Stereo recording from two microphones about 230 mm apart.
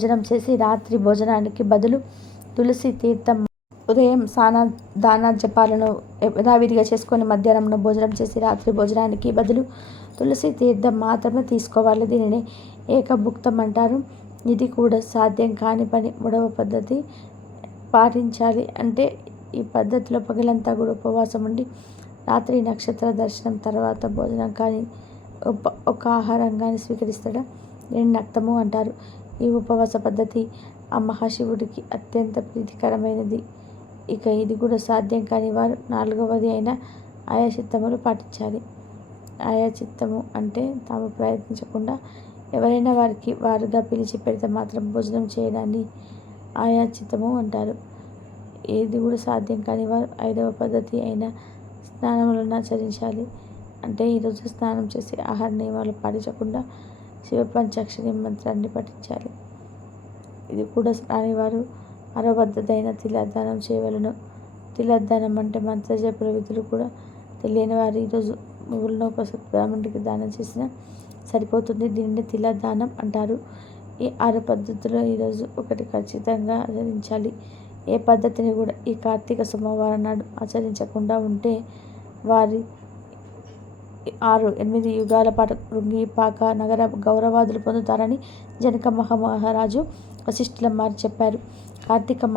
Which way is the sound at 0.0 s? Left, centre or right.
Centre.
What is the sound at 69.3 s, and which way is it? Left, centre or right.
A woman's voice, left.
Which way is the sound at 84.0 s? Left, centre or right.
Left.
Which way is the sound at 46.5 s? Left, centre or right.
Left.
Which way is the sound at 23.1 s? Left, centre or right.
Left.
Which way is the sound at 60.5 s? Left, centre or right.
Left.